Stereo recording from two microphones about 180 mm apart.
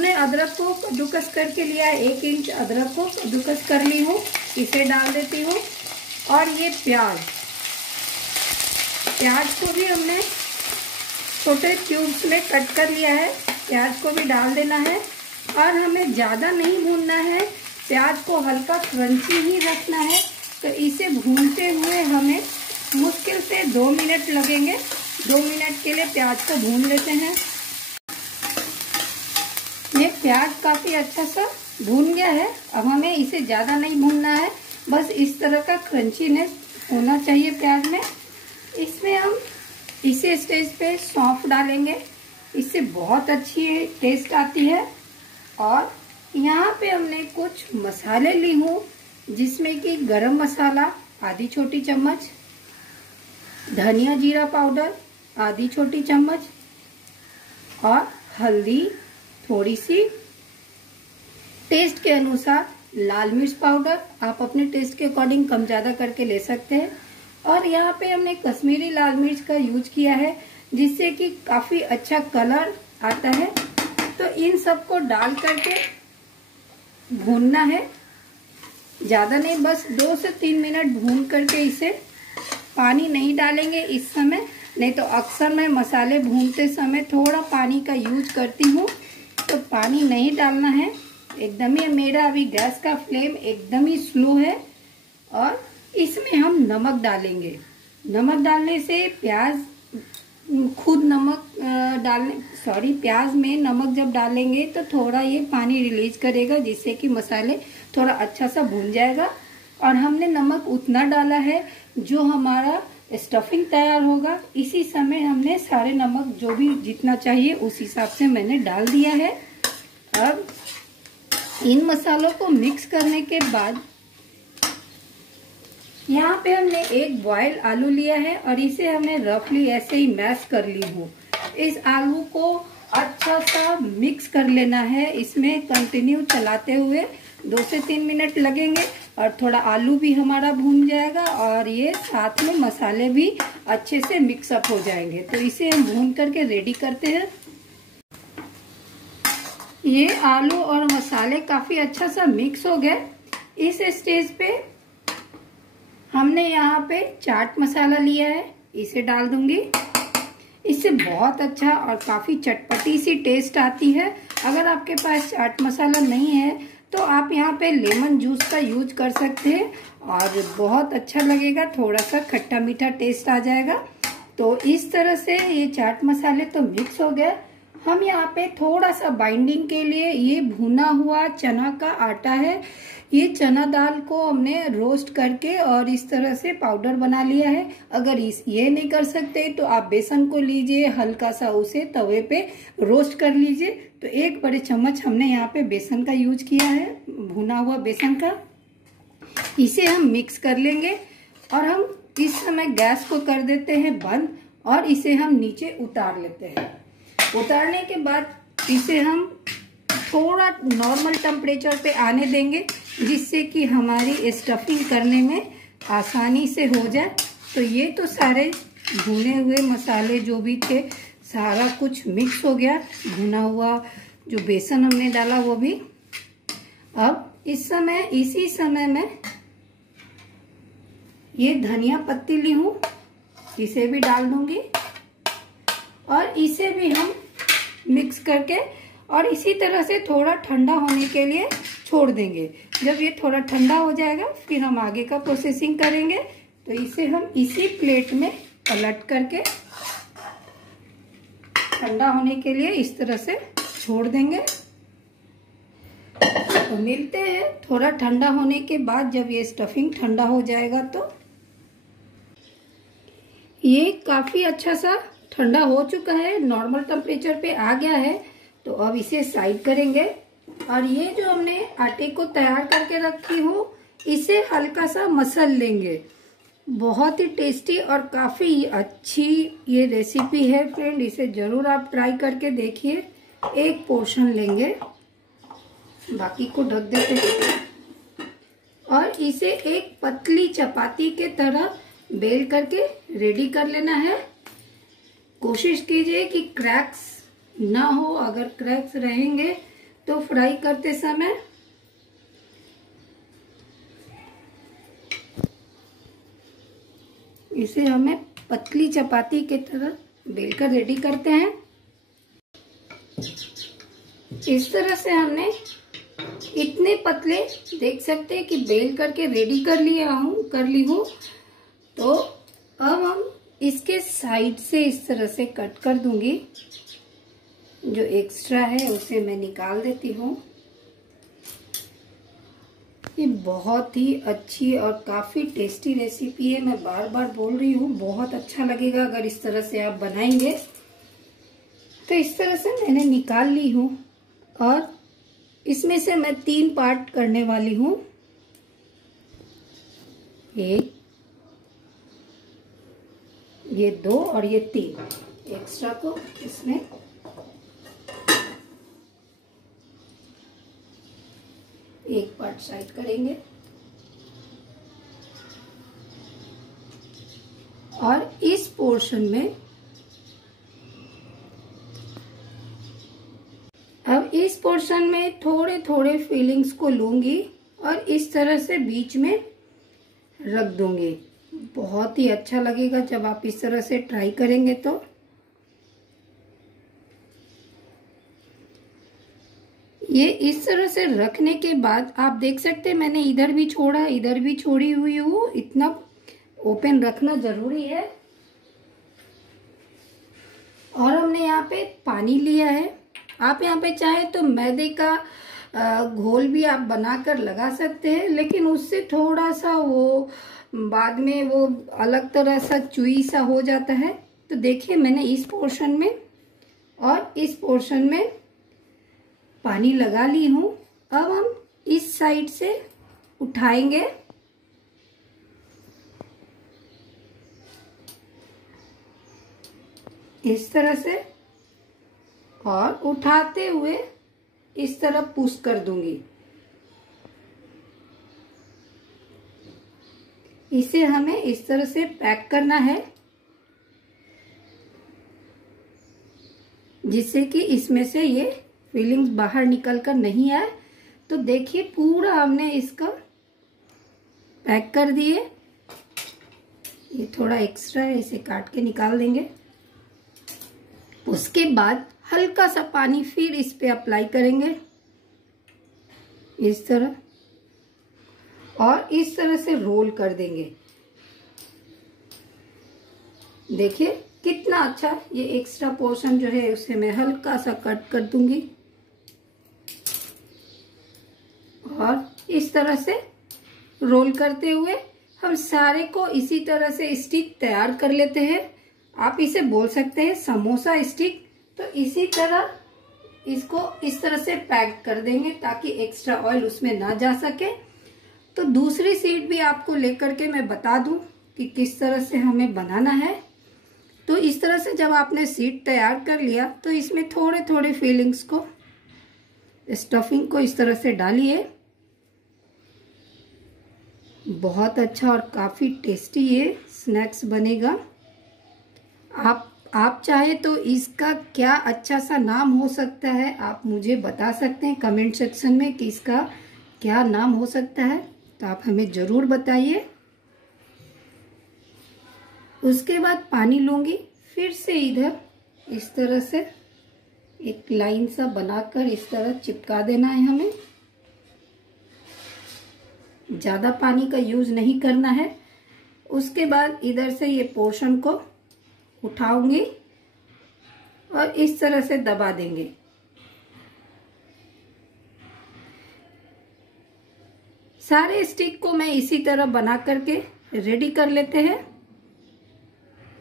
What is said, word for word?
मैंने अदरक को कद्दूकस करके लिया है, एक इंच अदरक को कद्दूकस कर ली हूँ, इसे डाल देती हूँ। और ये प्याज प्याज को भी हमने छोटे क्यूब्स में कट कर लिया है, प्याज को भी डाल देना है। और हमें ज़्यादा नहीं भूनना है, प्याज को हल्का क्रंची ही रखना है। तो इसे भूनते हुए हमें मुश्किल से दो मिनट लगेंगे। दो मिनट के लिए प्याज को भून लेते हैं। ये प्याज काफ़ी अच्छा सा भून गया है। अब हमें इसे ज़्यादा नहीं भूनना है, बस इस तरह का क्रंचीनेस होना चाहिए प्याज में। इसमें हम इसी स्टेज पे सौंफ डालेंगे, इससे बहुत अच्छी टेस्ट आती है। और यहाँ पे हमने कुछ मसाले ली हूँ, जिसमें कि गरम मसाला आधी छोटी चम्मच, धनिया जीरा पाउडर आधी छोटी चम्मच और हल्दी थोड़ी सी, टेस्ट के अनुसार लाल मिर्च पाउडर आप अपने टेस्ट के अकॉर्डिंग कम ज़्यादा करके ले सकते हैं। और यहाँ पे हमने कश्मीरी लाल मिर्च का यूज किया है, जिससे कि काफ़ी अच्छा कलर आता है। तो इन सबको डाल करके भूनना है, ज़्यादा नहीं, बस दो से तीन मिनट भून करके इसे, पानी नहीं डालेंगे इस समय, नहीं तो अक्सर मैं मसाले भूनते समय थोड़ा पानी का यूज करती हूँ, तो पानी नहीं डालना है एकदम ही। मेरा अभी गैस का फ्लेम एकदम ही स्लो है। और इसमें हम नमक डालेंगे। नमक डालने से प्याज खुद नमक डालने सॉरी प्याज में नमक जब डालेंगे तो थोड़ा ये पानी रिलीज करेगा, जिससे कि मसाले थोड़ा अच्छा सा भून जाएगा। और हमने नमक उतना डाला है जो हमारा स्टफिंग तैयार होगा। इसी समय हमने सारे नमक जो भी जितना चाहिए उस हिसाब से मैंने डाल दिया है। अब इन मसालों को मिक्स करने के बाद यहाँ पे हमने एक बॉयल आलू लिया है और इसे हमने रफली ऐसे ही मैश कर ली हूँ। इस आलू को अच्छा सा मिक्स कर लेना है, इसमें कंटिन्यू चलाते हुए दो से तीन मिनट लगेंगे और थोड़ा आलू भी हमारा भून जाएगा और ये साथ में मसाले भी अच्छे से मिक्सअप हो जाएंगे। तो इसे हम भून करके रेडी करते हैं। ये आलू और मसाले काफी अच्छा सा मिक्स हो गए। इस स्टेज पे हमने यहाँ पे चाट मसाला लिया है, इसे डाल दूंगी। इससे बहुत अच्छा और काफी चटपटी सी टेस्ट आती है। अगर आपके पास चाट मसाला नहीं है तो आप यहाँ पे लेमन जूस का यूज कर सकते हैं और बहुत अच्छा लगेगा, थोड़ा सा खट्टा मीठा टेस्ट आ जाएगा। तो इस तरह से ये चाट मसाले तो मिक्स हो गए। हम यहाँ पे थोड़ा सा बाइंडिंग के लिए ये भुना हुआ चना का आटा है, ये चना दाल को हमने रोस्ट करके और इस तरह से पाउडर बना लिया है। अगर इस ये नहीं कर सकते तो आप बेसन को लीजिए, हल्का सा उसे तवे पे रोस्ट कर लीजिए। तो एक बड़े चम्मच हमने यहाँ पे बेसन का यूज किया है, भुना हुआ बेसन का। इसे हम मिक्स कर लेंगे और हम इस समय गैस को कर देते हैं बंद और इसे हम नीचे उतार लेते हैं। उतारने के बाद इसे हम थोड़ा नॉर्मल टेम्परेचर पे आने देंगे, जिससे कि हमारी स्टफिंग करने में आसानी से हो जाए। तो ये तो सारे भुने हुए मसाले जो भी थे सारा कुछ मिक्स हो गया, भुना हुआ जो बेसन हमने डाला वो भी। अब इस समय इसी समय में ये धनिया पत्ती ली हूँ, इसे भी डाल दूंगी और इसे भी हम मिक्स करके और इसी तरह से थोड़ा ठंडा होने के लिए छोड़ देंगे। जब ये थोड़ा ठंडा हो जाएगा फिर हम आगे का प्रोसेसिंग करेंगे। तो इसे हम इसी प्लेट में पलट करके ठंडा होने के लिए इस तरह से छोड़ देंगे। तो मिलते हैं थोड़ा ठंडा होने के बाद, जब ये स्टफिंग ठंडा हो जाएगा। तो ये काफी अच्छा सा ठंडा हो चुका है, नॉर्मल टेम्परेचर पे आ गया है। तो अब इसे साइड करेंगे और ये जो हमने आटे को तैयार करके रखी हूँ इसे हल्का सा मसल लेंगे। बहुत ही टेस्टी और काफी अच्छी ये रेसिपी है फ्रेंड, इसे जरूर आप ट्राई करके देखिए। एक पोर्शन लेंगे, बाकी को ढक देते हैं और इसे एक पतली चपाती के तरह बेल करके रेडी कर लेना है। कोशिश कीजिए कि क्रैक्स ना हो, अगर क्रैक्स रहेंगे तो फ्राई करते समय इसे हमें पतली चपाती की तरह बेलकर रेडी करते हैं। इस तरह से हमने इतने पतले देख सकते हैं कि बेल करके रेडी कर लिया हूँ कर ली हूँ। तो अब हम इसके साइड से इस तरह से कट कर दूंगी, जो एक्स्ट्रा है उसे मैं निकाल देती हूँ। ये बहुत ही अच्छी और काफी टेस्टी रेसिपी है, मैं बार बार बोल रही हूँ, बहुत अच्छा लगेगा अगर इस तरह से आप बनाएंगे। तो इस तरह से मैंने निकाल ली हूँ और इसमें से मैं तीन पार्ट करने वाली हूँ। एक, ये दो और ये तीन। एक्स्ट्रा को इसमें एक पार्ट साइड करेंगे और इस पोर्शन में अब इस पोर्शन में थोड़े थोड़े फीलिंग्स को लूंगी और इस तरह से बीच में रख दूंगी। बहुत ही अच्छा लगेगा जब आप इस तरह से ट्राई करेंगे तो। ये इस तरह से रखने के बाद आप देख सकते हैं मैंने इधर भी छोड़ा, इधर भी छोड़ी हुई हूँ। इतना ओपन रखना जरूरी है। और हमने यहाँ पे पानी लिया है। आप यहाँ पे चाहे तो मैदे का घोल भी आप बनाकर लगा सकते हैं, लेकिन उससे थोड़ा सा वो बाद में वो अलग तरह सा चुई सा हो जाता है। तो देखिए मैंने इस पोर्शन में और इस पोर्शन में पानी लगा ली हूँ। अब हम इस साइड से उठाएंगे इस तरह से और उठाते हुए इस तरह पुश कर दूंगी। इसे हमें इस तरह से पैक करना है जिससे कि इसमें से ये फीलिंग्स बाहर निकल कर नहीं आए। तो देखिए पूरा हमने इसका पैक कर दिए। ये थोड़ा एक्स्ट्रा है, इसे काट के निकाल देंगे। उसके बाद हल्का सा पानी फिर इस पे अप्लाई करेंगे इस तरह और इस तरह से रोल कर देंगे। देखिए कितना अच्छा। ये एक्स्ट्रा पोर्शन जो है उसे मैं हल्का सा कट कर दूंगी और इस तरह से रोल करते हुए हम सारे को इसी तरह से स्टिक तैयार कर लेते हैं। आप इसे बोल सकते हैं समोसा स्टिक। तो इसी तरह इसको इस तरह से पैक कर देंगे ताकि एक्स्ट्रा ऑयल उसमें ना जा सके। तो दूसरी सीट भी आपको लेकर के मैं बता दूं कि किस तरह से हमें बनाना है। तो इस तरह से जब आपने सीट तैयार कर लिया तो इसमें थोड़े थोड़े फीलिंग्स को स्टफिंग को इस तरह से डालिए। बहुत अच्छा और काफी टेस्टी ये स्नैक्स बनेगा। आप आप चाहे तो इसका क्या अच्छा सा नाम हो सकता है आप मुझे बता सकते हैं कमेंट सेक्शन में कि इसका क्या नाम हो सकता है, तो आप हमें जरूर बताइए। उसके बाद पानी लूंगी, फिर से इधर इस तरह से एक लाइन सा बनाकर इस तरह चिपका देना है। हमें ज्यादा पानी का यूज नहीं करना है। उसके बाद इधर से ये पोर्शन को उठाऊंगी और इस तरह से दबा देंगे। सारे स्टिक को मैं इसी तरह बना करके रेडी कर लेते हैं।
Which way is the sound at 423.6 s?
65° right (ahead or behind).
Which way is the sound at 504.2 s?
90° right.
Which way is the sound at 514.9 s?
80° right.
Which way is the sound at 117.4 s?
55° right (ahead or behind).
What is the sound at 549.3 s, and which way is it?
A woman's voice, 90° right.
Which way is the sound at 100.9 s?
55° right (ahead or behind).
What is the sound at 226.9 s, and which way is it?
Speech, 55° right (ahead or behind).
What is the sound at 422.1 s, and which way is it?
A woman's voice, 65° right (ahead or behind).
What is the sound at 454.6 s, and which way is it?
A woman's voice, 70° right (ahead or behind).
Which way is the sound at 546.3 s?
90° right.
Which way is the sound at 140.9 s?
55° right (ahead or behind).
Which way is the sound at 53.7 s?
70° right (ahead or behind).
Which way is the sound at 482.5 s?
65° right (ahead or behind).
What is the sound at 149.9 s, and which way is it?
Speech, 50° right (ahead or behind).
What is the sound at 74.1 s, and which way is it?
Speech, 70° right (ahead or behind).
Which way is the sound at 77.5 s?
70° right (ahead or behind).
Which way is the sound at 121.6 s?
55° right (ahead or behind).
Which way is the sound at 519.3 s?
90° right.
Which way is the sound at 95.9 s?
60° right (ahead or behind).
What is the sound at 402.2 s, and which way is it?
A woman's voice, 75° right (ahead or behind).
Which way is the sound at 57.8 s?
65° right (ahead or behind).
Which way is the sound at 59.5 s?
45° right (ahead or behind).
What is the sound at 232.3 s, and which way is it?
Speech, 80° right.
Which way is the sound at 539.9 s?
55° right (ahead or behind).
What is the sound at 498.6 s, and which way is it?
A woman's voice, 70° right (ahead or behind).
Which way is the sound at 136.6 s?
60° right (ahead or behind).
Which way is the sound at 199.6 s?
55° right (ahead or behind).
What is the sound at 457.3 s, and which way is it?
A woman's voice, 70° right (ahead or behind).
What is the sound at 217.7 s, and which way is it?
Speech, 60° right (ahead or behind).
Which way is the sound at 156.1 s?
55° right (ahead or behind).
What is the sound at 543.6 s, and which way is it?
A woman's voice, 85° right.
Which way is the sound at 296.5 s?
75° right (ahead or behind).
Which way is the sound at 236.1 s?
75° right (ahead or behind).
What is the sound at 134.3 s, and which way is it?
A woman's voice, 60° right (ahead or behind).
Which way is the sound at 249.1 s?
60° right (ahead or behind).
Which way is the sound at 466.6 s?
70° right (ahead or behind).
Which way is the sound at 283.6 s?
90° right.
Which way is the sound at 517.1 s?
90° right.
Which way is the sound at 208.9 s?
50° right (ahead or behind).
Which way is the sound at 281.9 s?
75° right (ahead or behind).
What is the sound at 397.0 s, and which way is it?
A woman's voice, 65° right (ahead or behind).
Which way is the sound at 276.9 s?
90° right.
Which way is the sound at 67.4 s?
60° right (ahead or behind).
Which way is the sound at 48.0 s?
70° right (ahead or behind).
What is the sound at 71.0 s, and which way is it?
Speech, 65° right (ahead or behind).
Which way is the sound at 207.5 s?
60° right (ahead or behind).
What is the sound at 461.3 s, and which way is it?
A woman's voice, 65° right (ahead or behind).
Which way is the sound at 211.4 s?
55° right (ahead or behind).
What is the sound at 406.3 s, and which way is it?
A woman's voice, 75° right (ahead or behind).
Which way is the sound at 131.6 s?
60° right (ahead or behind).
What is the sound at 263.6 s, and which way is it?
Speech, 45° right (ahead or behind).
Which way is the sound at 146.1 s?
60° right (ahead or behind).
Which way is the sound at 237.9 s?
55° right (ahead or behind).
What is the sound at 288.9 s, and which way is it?
A woman's voice, 90° right.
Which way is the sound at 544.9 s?
70° right (ahead or behind).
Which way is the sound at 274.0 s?
90° right.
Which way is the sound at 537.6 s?
60° right (ahead or behind).